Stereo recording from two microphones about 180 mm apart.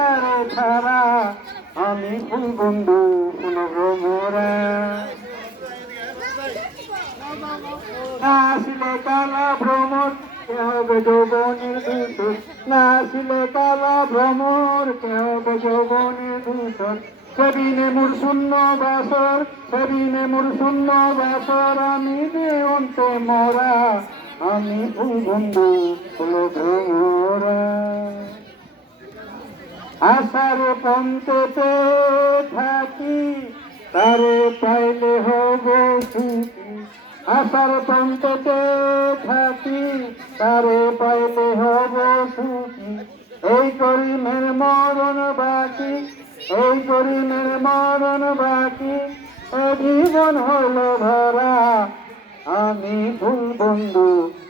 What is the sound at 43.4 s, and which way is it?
Music, 25° left (ahead or behind).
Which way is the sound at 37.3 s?
25° left (ahead or behind).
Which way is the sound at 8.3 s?
20° right (ahead or behind).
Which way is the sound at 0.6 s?
15° left (ahead or behind).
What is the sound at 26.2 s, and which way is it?
Mantra, 35° left (ahead or behind).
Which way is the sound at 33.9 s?
40° left (ahead or behind).